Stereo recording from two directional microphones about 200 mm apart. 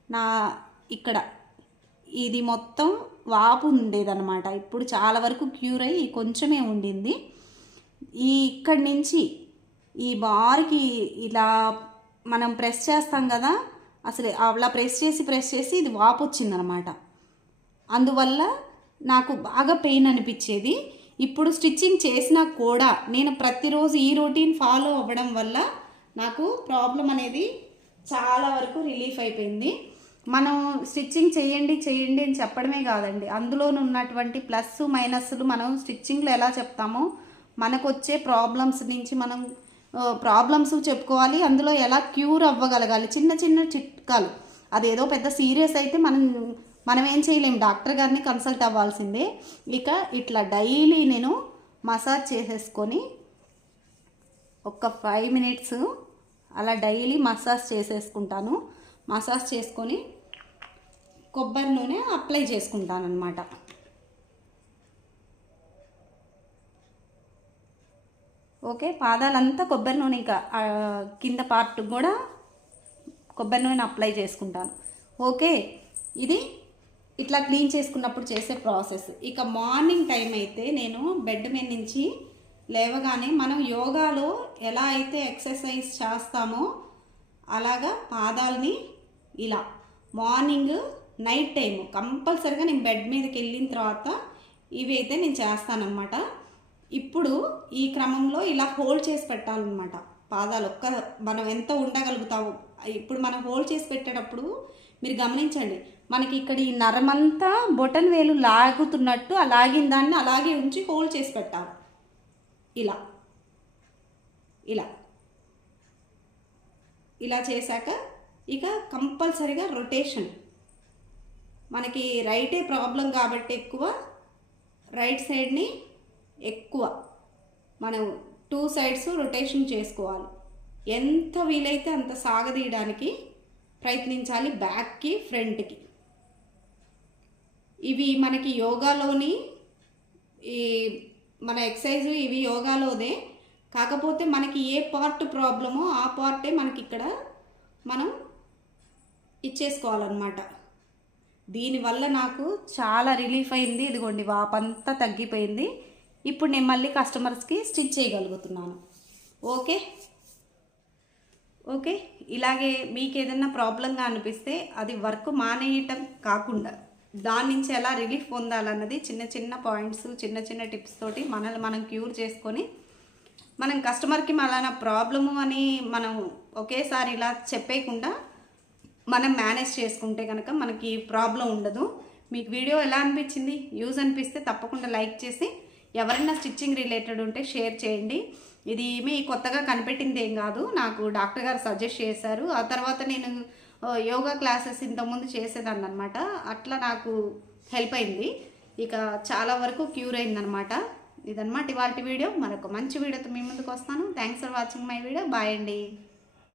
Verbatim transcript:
నా ఇక్కడ ఇది మొత్తం వాపు ఉండేదన్నమాట. ఇప్పుడు చాలా వరకు క్యూర్ అయ్యి కొంచెమే ఉండింది. ఈ ఇక్కడి నుంచి ఈ బార్కి ఇలా మనం ప్రెస్ చేస్తాం కదా, అసలు అలా ప్రెస్ చేసి ప్రెస్ చేసి ఇది వాపు వచ్చిందనమాట. అందువల్ల నాకు బాగా పెయిన్ అనిపించేది. ఇప్పుడు స్టిచ్చింగ్ చేసినా కూడా నేను ప్రతిరోజు ఈ రొటీన్ ఫాలో అవ్వడం వల్ల నాకు ప్రాబ్లం అనేది చాలా వరకు రిలీఫ్ అయిపోయింది. మనం స్టిచ్చింగ్ చేయండి చేయండి అని చెప్పడమే కాదండి, అందులోనూ ఉన్నటువంటి ప్లస్ మైనస్లు మనం స్టిచ్చింగ్లో ఎలా చెప్తామో మనకు వచ్చే ప్రాబ్లమ్స్ నుంచి మనం ప్రాబ్లమ్స్ చెప్పుకోవాలి, అందులో ఎలా క్యూర్ అవ్వగలగాలి, చిన్న చిన్న చిట్కాలు. అదేదో పెద్ద సీరియస్ అయితే మనం మనం ఏం చేయలేం, డాక్టర్ గారిని కన్సల్ట్ అవ్వాల్సిందే. ఇక ఇట్లా డైలీ నేను మసాజ్ చేసేసుకొని ఒక ఫైవ్ మినిట్స్ అలా డైలీ మసాజ్ చేసేసుకుంటాను. మసాజ్ చేసుకొని కొబ్బరి నూనె అప్లై చేసుకుంటాను అన్నమాట. ఓకే, పాదాలంతా కొబ్బరి నూనె, ఇంకా కింద పార్ట్ కూడా కొబ్బరి నూనె అప్లై చేసుకుంటాను. ఓకే, ఇది ఇట్లా క్లీన్ చేసుకున్నప్పుడు చేసే ప్రాసెస్. ఇక మార్నింగ్ టైం అయితే నేను బెడ్ మీద నుంచి లేవగానే మనం యోగాలో ఎలా అయితే ఎక్సర్సైజ్ చేస్తామో అలాగా పాదాలని ఇలా మార్నింగ్ నైట్ టైం కంపల్సరిగా నేను బెడ్ మీదకి వెళ్ళిన తర్వాత ఇవి అయితే నేను చేస్తానన్నమాట. ఇప్పుడు ఈ క్రమంలో ఇలా హోల్డ్ చేసి పెట్టాలన్నమాట పాదాలు. ఒక్క మనం ఎంత ఉండగలుగుతాము ఇప్పుడు మనం హోల్డ్ చేసి పెట్టేటప్పుడు మీరు గమనించండి, మనకి ఇక్కడ ఈ నరమంతా బొటన్ వేలు లాగుతున్నట్టు ఆ లాగిన దాన్ని అలాగే ఉంచి హోల్డ్ చేసి పెట్టాలి. ఇలా ఇలా ఇలా చేశాక ఇక కంపల్సరీగా రొటేషన్. మనకి రైటే ప్రాబ్లం కాబట్టి ఎక్కువ రైట్ సైడ్ని ఎక్కువ మనం టూ సైడ్స్ రొటేషన్ చేసుకోవాలి. ఎంత వీలైతే అంత సాగదీయడానికి ప్రయత్నించాలి, బ్యాక్కి ఫ్రంట్కి. ఇవి మనకి యోగాలోని ఈ మన ఎక్సర్సైజ్ ఇవి యోగాలోదే, కాకపోతే మనకి ఏ పార్ట్ ప్రాబ్లమో ఆ పార్టే మనకి ఇక్కడ మనం ఇచ్చేసుకోవాలన్నమాట. దీనివల్ల నాకు చాలా రిలీఫ్ అయింది. ఇదిగోండి వాపంతా తగ్గిపోయింది. ఇప్పుడు నేను మళ్ళీ కస్టమర్స్కి స్టిచ్ చేయగలుగుతున్నాను. ఓకే ఓకే ఇలాగే మీకు ఏదైనా ప్రాబ్లంగా అనిపిస్తే అది వర్క్ మానేయటం కాకుండా దాని నుంచి ఎలా రిలీఫ్ పొందాలన్నది చిన్న చిన్న పాయింట్స్, చిన్న చిన్న టిప్స్ తోటి మనల్ని మనం క్యూర్ చేసుకొని మనం కస్టమర్కి మళ్ళా ప్రాబ్లము అని మనం ఒకేసారి ఇలా చెప్పేయకుండా మనం మేనేజ్ చేసుకుంటే కనుక మనకి ప్రాబ్లం ఉండదు. మీకు వీడియో ఎలా అనిపించింది? యూజ్ అనిపిస్తే తప్పకుండా లైక్ చేసి ఎవరైనా స్టిచ్చింగ్ రిలేటెడ్ ఉంటే షేర్ చేయండి. ఇది మీ కొత్తగా కనిపెట్టింది ఏం కాదు, నాకు డాక్టర్ గారు సజెస్ట్ చేశారు. ఆ తర్వాత నేను యోగా క్లాసెస్ ఇంతకుముందు చేసేదాన్ని అనమాట, అట్లా నాకు హెల్ప్ అయింది. ఇక చాలా వరకు క్యూర్ అయిందనమాట. ఇదన్నమాట ఇవాళ వీడియో. మరొక మంచి వీడియోతో మీ ముందుకు వస్తాను. Thanks for watching my video. Bye అండి.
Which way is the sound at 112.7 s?
30° right (ahead or behind).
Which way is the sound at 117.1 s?
30° right (ahead or behind).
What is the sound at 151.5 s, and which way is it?
A woman's voice, 30° right (ahead or behind).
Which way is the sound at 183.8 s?
Centre (ahead or behind).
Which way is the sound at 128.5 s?
25° right (ahead or behind).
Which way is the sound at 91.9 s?
25° right (ahead or behind).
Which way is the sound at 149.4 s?
30° right (ahead or behind).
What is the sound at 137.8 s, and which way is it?
A woman's voice, 30° right (ahead or behind).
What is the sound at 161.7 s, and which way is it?
A woman's voice, 5° left (ahead or behind).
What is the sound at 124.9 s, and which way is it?
A woman's voice, 25° right (ahead or behind).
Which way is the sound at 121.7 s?
25° right (ahead or behind).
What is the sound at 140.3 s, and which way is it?
A woman's voice, 30° right (ahead or behind).